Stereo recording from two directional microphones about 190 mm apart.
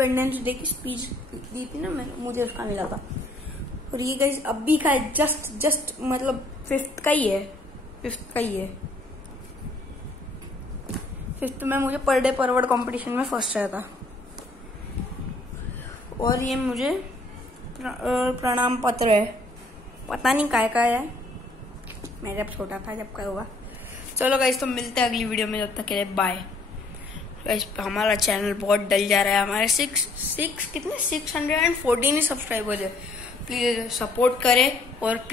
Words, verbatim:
Independence day की speech दी थी ना मैंने, मुझे उसका मिला था। और ये गाइस अभी का है, जस्ट जस्ट मतलब फिफ्थ का ही है, फिफ्थ का ही है। फिफ्थ में मुझे पर डे पर वर्ड कॉम्पिटिशन में फर्स्ट आया था। और ये मुझे प्रणाम पत्र है, पता नहीं काय का है, मैं जब छोटा था जब का होगा। चलो गाइस तो मिलते हैं अगली वीडियो में, जब तक के लिए बाय। गाइस हमारा चैनल बहुत डल जा रहा है, हमारे सिक्स सिक्स कितने six hundred and fourteen he subscribers है। प्लीज सपोर्ट करें और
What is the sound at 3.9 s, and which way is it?
A woman's voice, 15° right (ahead or behind).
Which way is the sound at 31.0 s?
10° left (ahead or behind).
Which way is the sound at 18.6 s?
25° right (ahead or behind).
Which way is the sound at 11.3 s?
10° right (ahead or behind).